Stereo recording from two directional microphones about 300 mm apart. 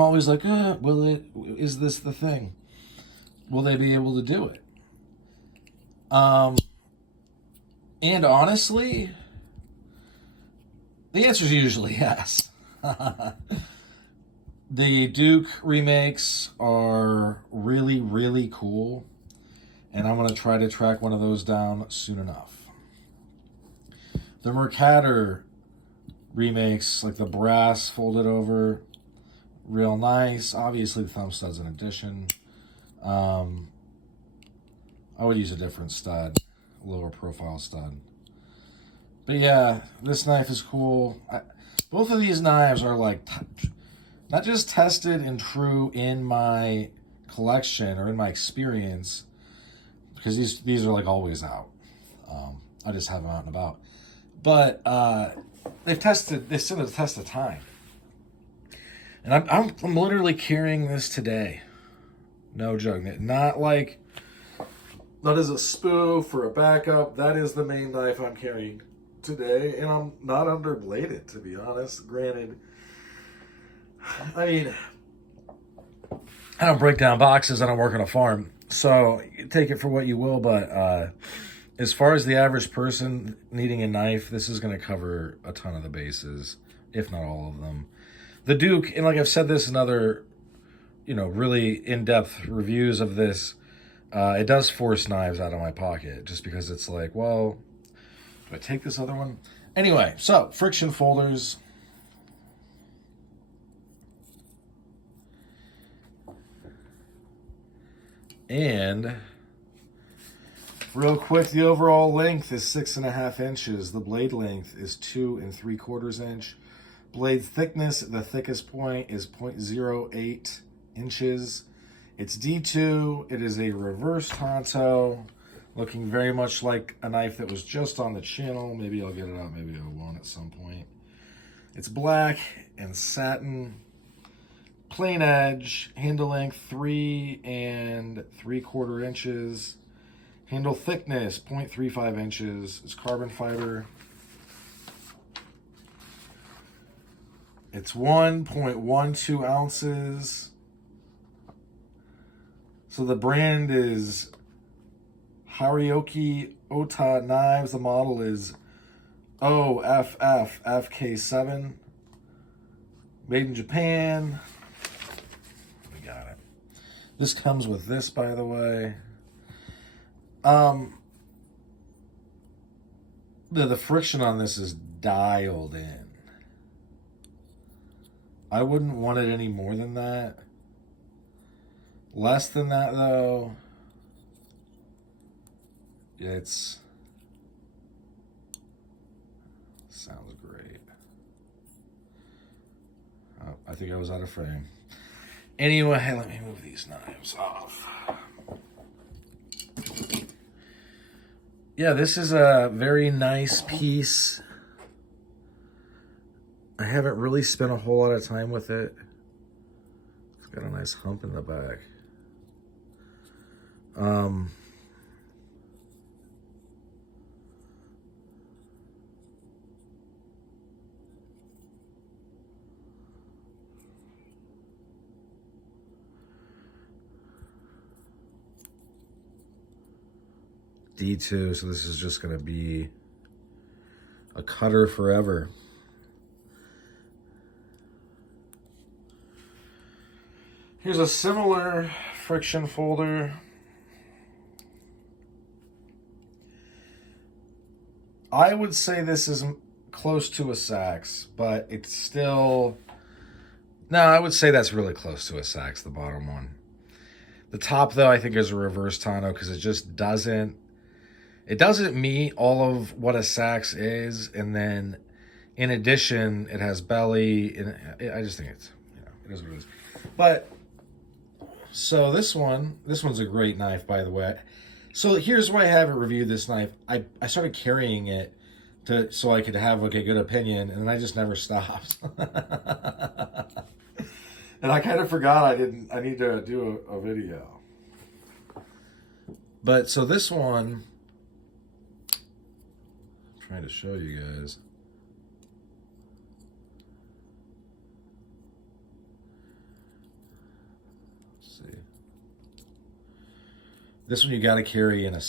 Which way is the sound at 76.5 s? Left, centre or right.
Centre.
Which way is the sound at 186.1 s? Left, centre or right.
Centre.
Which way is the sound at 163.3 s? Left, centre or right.
Centre.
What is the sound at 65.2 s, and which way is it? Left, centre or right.
Speech, centre.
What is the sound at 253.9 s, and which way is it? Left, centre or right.
Speech, centre.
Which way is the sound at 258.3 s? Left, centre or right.
Centre.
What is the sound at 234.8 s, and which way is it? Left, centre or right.
Speech, centre.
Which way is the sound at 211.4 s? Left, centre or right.
Centre.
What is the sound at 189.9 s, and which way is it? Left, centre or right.
Speech, centre.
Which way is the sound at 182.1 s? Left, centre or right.
Centre.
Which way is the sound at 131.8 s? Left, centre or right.
Centre.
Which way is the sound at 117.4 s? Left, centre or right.
Centre.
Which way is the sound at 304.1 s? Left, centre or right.
Centre.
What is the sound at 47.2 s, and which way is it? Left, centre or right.
Speech, centre.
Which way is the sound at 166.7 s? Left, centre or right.
Centre.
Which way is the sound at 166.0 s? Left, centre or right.
Centre.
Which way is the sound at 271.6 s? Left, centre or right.
Centre.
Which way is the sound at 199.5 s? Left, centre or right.
Right.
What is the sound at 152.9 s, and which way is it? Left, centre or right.
Speech, centre.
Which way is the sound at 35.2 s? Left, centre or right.
Centre.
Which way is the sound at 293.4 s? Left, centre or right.
Centre.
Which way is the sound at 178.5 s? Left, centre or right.
Centre.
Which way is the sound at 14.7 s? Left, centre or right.
Centre.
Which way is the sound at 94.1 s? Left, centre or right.
Centre.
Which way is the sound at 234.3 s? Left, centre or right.
Centre.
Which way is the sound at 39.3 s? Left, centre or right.
Centre.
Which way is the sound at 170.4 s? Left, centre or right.
Centre.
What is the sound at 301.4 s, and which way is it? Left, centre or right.
Whispering, centre.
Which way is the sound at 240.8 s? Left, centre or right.
Centre.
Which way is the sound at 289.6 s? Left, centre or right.
Centre.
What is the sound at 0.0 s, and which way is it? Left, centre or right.
Speech, centre.